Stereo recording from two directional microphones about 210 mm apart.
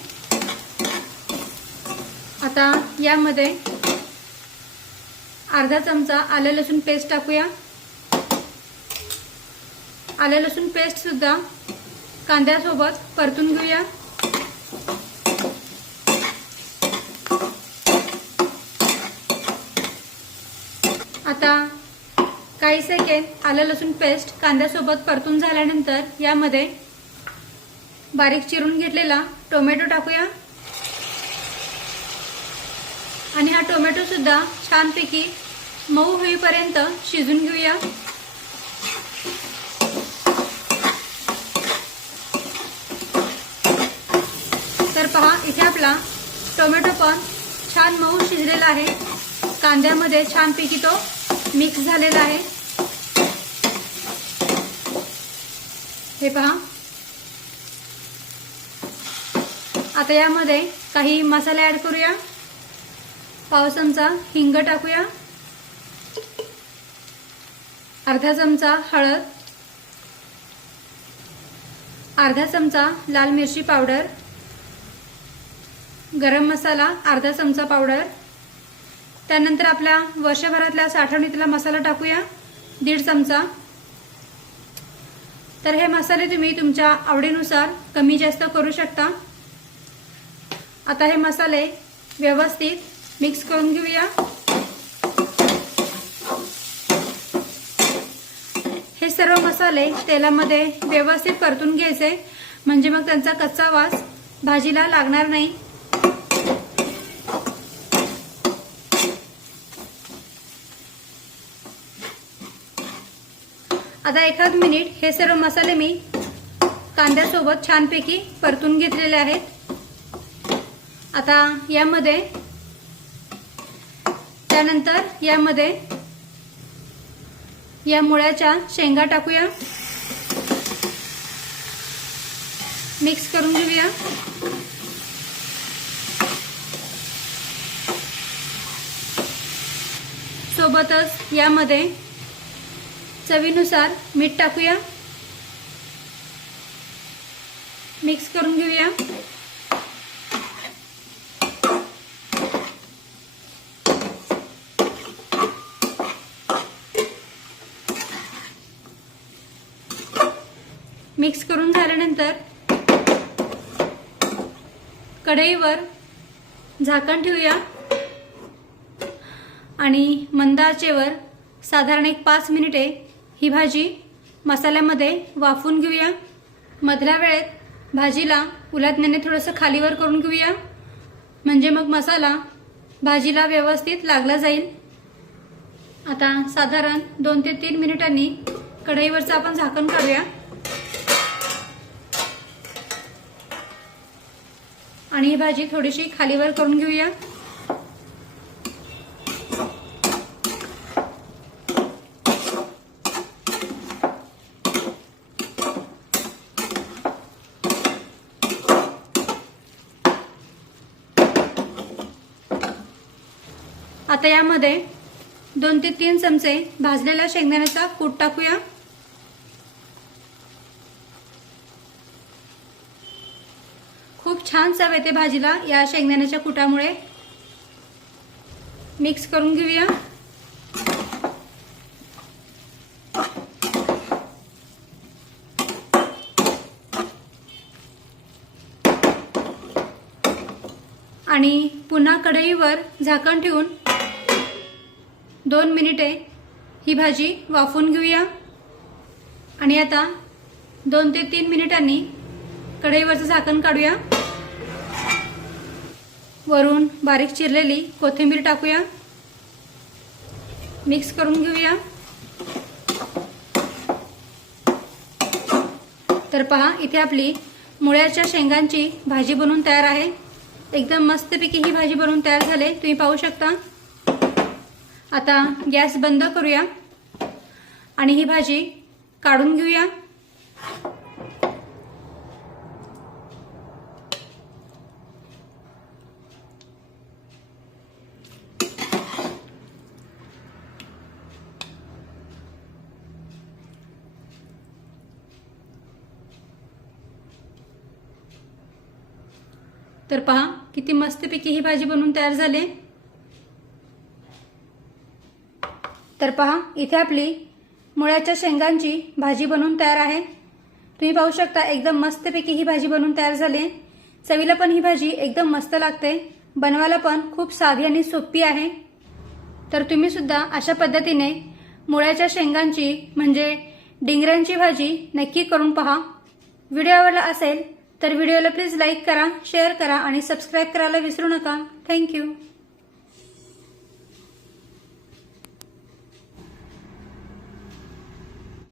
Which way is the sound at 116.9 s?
45° right (ahead or behind).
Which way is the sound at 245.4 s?
50° right (ahead or behind).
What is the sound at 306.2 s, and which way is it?
A woman's voice, 10° right (ahead or behind).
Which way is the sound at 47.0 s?
55° right (ahead or behind).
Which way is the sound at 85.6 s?
50° right (ahead or behind).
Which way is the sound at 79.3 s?
50° right (ahead or behind).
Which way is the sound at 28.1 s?
50° right (ahead or behind).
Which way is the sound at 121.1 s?
50° right (ahead or behind).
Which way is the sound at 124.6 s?
50° right (ahead or behind).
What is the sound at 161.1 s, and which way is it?
A woman's voice, 50° right (ahead or behind).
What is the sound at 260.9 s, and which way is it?
A woman's voice, 50° right (ahead or behind).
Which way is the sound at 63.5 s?
50° right (ahead or behind).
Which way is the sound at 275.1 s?
50° right (ahead or behind).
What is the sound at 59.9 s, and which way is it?
Speech, 50° right (ahead or behind).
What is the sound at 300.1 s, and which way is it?
A woman's voice, 50° right (ahead or behind).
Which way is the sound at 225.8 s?
55° right (ahead or behind).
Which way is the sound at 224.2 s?
55° right (ahead or behind).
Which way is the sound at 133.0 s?
50° right (ahead or behind).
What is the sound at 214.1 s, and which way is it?
A woman's voice, 50° right (ahead or behind).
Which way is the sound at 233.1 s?
10° left (ahead or behind).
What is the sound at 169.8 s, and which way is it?
A woman's voice, 50° right (ahead or behind).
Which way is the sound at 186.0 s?
55° right (ahead or behind).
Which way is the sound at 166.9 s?
55° right (ahead or behind).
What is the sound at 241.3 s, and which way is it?
A woman's voice, 50° right (ahead or behind).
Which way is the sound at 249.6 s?
50° right (ahead or behind).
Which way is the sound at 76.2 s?
50° right (ahead or behind).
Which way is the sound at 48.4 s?
55° right (ahead or behind).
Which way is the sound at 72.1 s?
50° right (ahead or behind).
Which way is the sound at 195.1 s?
45° right (ahead or behind).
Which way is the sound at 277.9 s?
50° right (ahead or behind).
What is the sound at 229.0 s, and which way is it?
A woman's voice, 45° right (ahead or behind).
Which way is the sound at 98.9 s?
55° right (ahead or behind).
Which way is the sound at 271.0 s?
50° right (ahead or behind).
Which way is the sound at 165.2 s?
50° right (ahead or behind).